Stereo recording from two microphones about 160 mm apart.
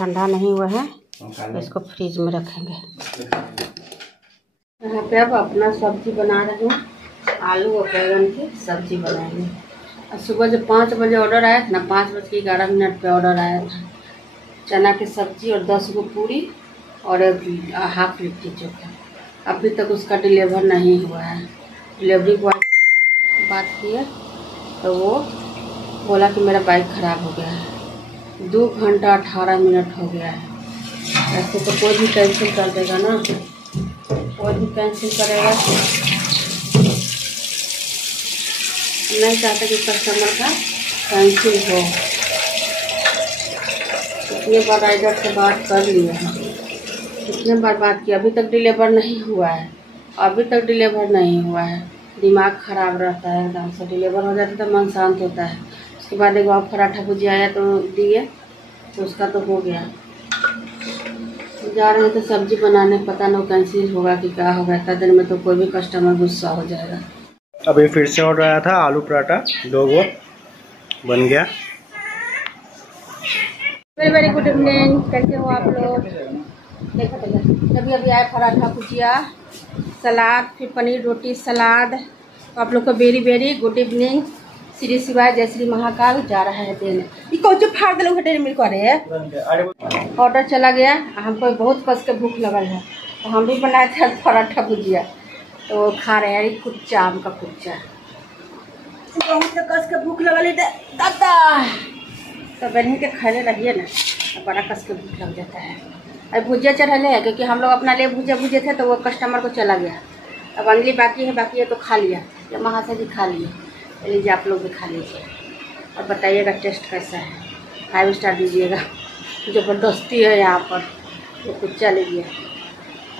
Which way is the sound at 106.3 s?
Centre (ahead or behind).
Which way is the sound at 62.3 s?
Centre (ahead or behind).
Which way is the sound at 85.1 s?
Centre (ahead or behind).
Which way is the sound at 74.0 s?
Centre (ahead or behind).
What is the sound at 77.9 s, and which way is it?
Speech, 20° left (ahead or behind).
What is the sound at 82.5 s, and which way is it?
A woman's voice, 5° left (ahead or behind).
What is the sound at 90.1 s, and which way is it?
A woman's voice, 5° right (ahead or behind).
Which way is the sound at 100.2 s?
5° right (ahead or behind).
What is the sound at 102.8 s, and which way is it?
A woman's voice, 5° right (ahead or behind).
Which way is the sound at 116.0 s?
5° left (ahead or behind).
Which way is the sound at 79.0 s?
10° left (ahead or behind).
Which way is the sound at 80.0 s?
Centre (ahead or behind).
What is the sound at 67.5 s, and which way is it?
Speech, 5° left (ahead or behind).